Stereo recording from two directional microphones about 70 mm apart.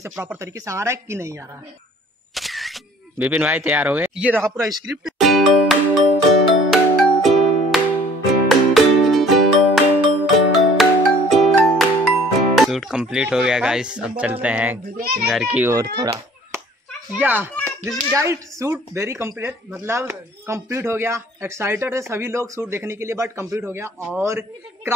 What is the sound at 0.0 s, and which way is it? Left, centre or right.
Speech, right.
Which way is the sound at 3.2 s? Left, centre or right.
Right.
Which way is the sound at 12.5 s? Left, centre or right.
Centre.